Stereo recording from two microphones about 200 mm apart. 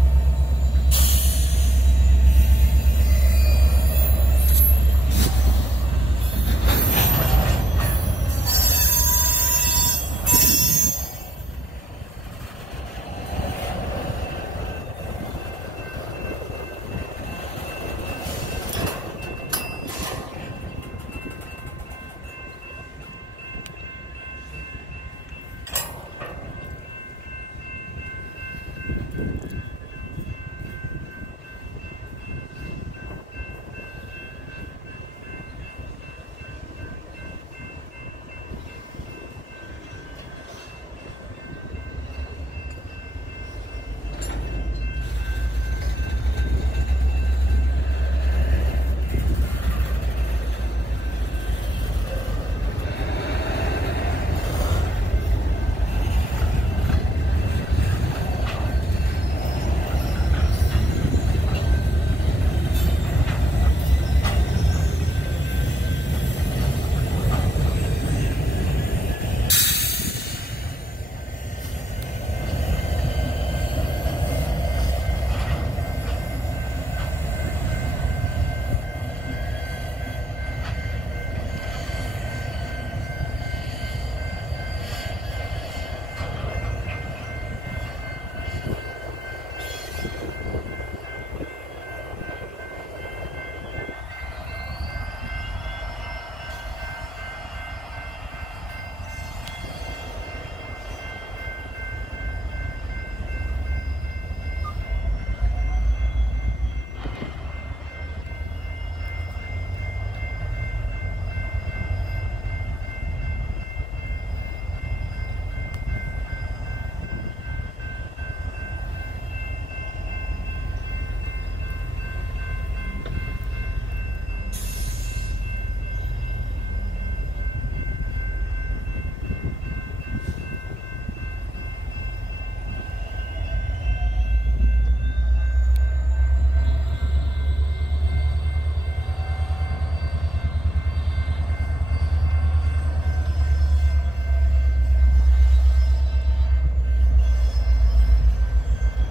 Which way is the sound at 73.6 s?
25° left (ahead or behind).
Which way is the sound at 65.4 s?
65° left (ahead or behind).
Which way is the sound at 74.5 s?
20° left (ahead or behind).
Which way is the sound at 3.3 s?
45° left (ahead or behind).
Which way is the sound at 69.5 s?
55° left (ahead or behind).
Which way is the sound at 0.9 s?
30° left (ahead or behind).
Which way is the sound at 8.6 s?
10° right (ahead or behind).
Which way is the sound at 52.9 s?
60° left (ahead or behind).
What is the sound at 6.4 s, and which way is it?
Train, 55° left (ahead or behind).